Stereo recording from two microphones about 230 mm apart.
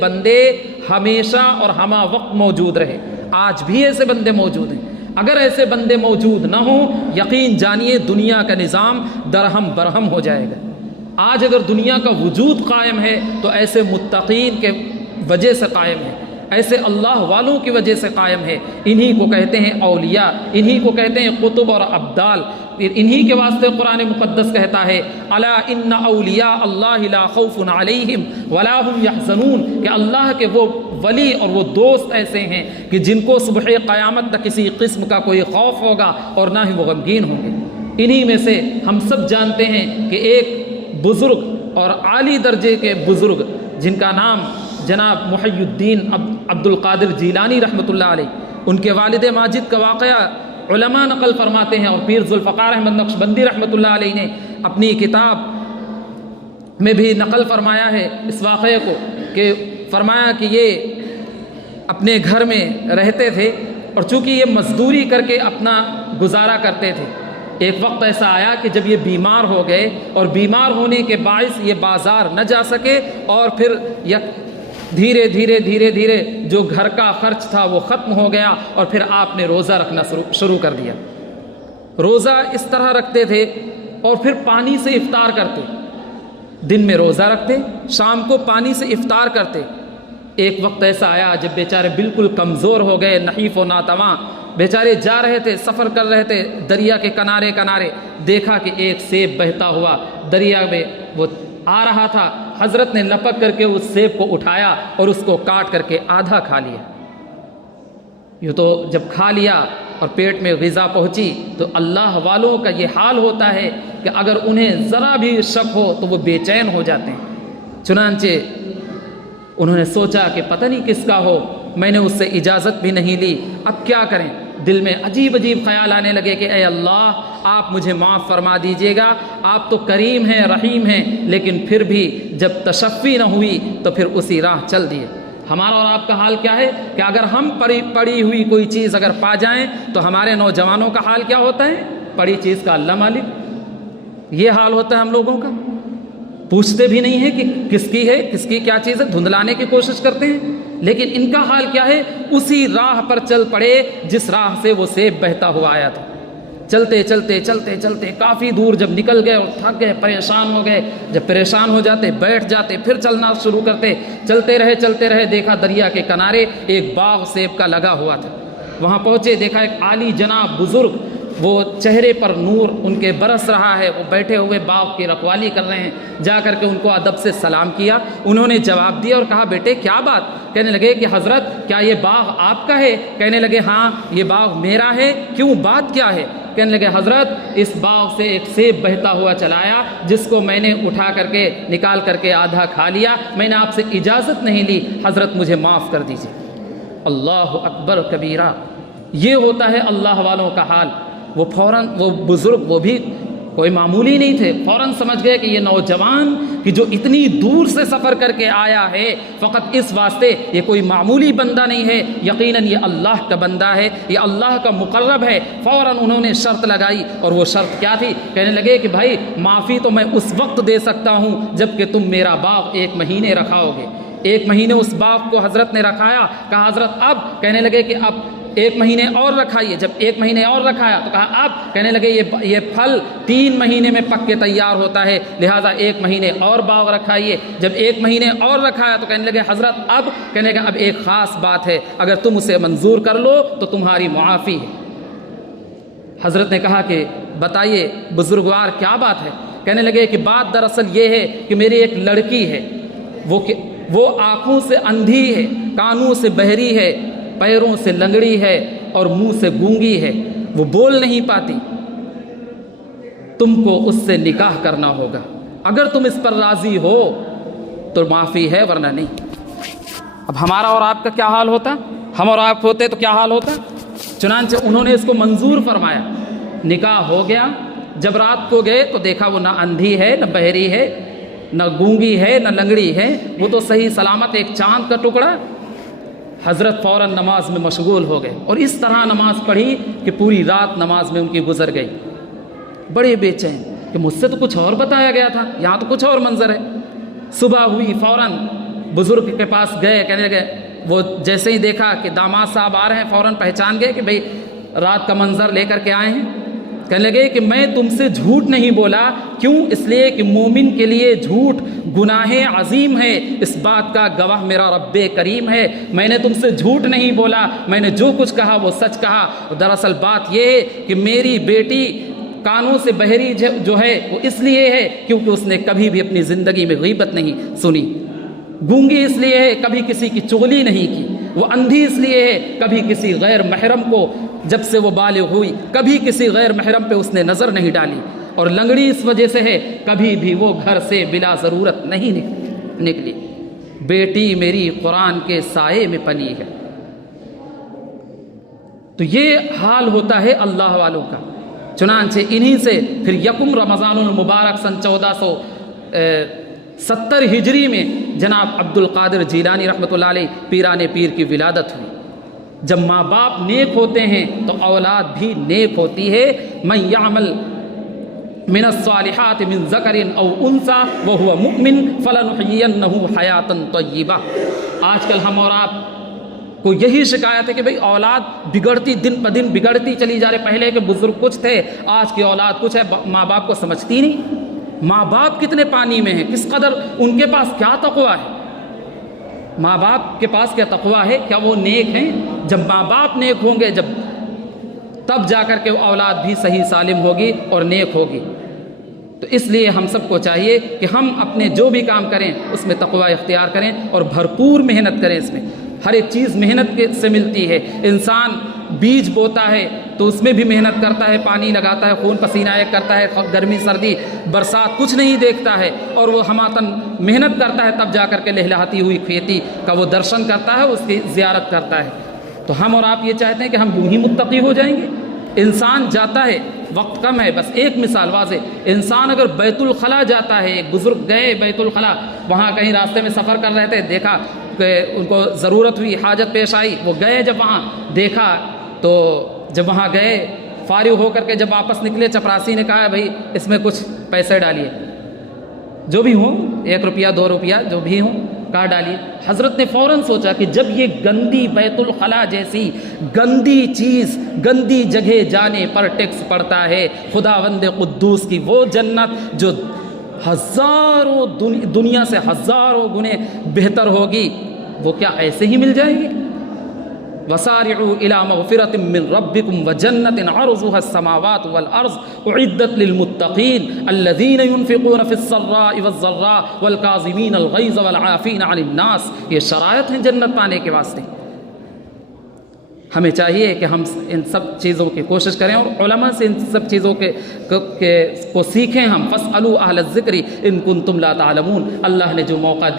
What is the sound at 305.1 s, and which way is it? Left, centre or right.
A man's voice, right.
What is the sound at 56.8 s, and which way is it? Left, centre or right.
A man's voice, right.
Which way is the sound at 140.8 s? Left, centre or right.
Right.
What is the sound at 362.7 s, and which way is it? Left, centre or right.
A woman's voice, right.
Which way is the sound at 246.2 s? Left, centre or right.
Right.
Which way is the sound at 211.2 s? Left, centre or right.
Right.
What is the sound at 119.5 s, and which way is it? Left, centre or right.
A man's voice, right.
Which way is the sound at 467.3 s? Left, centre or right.
Right.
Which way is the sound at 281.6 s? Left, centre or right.
Right.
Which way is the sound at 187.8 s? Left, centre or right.
Right.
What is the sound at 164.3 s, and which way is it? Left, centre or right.
A man's voice, right.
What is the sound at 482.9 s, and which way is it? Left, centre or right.
A man's voice, right.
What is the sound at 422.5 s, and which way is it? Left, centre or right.
A man's voice, right.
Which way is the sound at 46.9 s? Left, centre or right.
Right.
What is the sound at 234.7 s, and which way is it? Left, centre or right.
A man's voice, right.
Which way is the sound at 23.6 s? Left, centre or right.
Right.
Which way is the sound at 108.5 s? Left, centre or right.
Right.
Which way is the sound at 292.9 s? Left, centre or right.
Right.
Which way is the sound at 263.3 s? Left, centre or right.
Right.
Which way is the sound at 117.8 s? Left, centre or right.
Right.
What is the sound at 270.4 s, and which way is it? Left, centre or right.
A man's voice, centre.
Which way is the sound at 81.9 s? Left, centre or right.
Right.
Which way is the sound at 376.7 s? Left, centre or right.
Right.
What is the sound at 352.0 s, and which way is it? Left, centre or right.
A woman's voice, right.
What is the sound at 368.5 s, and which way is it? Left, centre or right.
A woman's voice, right.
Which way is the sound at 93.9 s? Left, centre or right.
Right.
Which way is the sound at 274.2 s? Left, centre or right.
Right.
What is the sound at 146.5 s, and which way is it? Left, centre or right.
A man's voice, right.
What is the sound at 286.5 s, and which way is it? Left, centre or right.
A man's voice, right.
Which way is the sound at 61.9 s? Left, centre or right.
Right.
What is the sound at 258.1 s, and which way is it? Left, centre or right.
A man's voice, right.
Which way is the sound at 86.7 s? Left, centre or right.
Right.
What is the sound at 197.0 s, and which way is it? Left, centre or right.
A man's voice, right.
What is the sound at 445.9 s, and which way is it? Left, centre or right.
A man's voice, right.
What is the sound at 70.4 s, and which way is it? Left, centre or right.
A man's voice, right.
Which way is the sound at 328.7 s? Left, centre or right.
Right.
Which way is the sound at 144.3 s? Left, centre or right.
Right.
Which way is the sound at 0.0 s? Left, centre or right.
Right.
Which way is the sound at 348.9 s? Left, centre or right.
Right.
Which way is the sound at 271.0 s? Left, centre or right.
Centre.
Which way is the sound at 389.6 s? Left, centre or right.
Right.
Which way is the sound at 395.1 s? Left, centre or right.
Right.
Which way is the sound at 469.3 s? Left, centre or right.
Right.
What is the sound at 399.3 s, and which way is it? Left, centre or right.
A man's voice, right.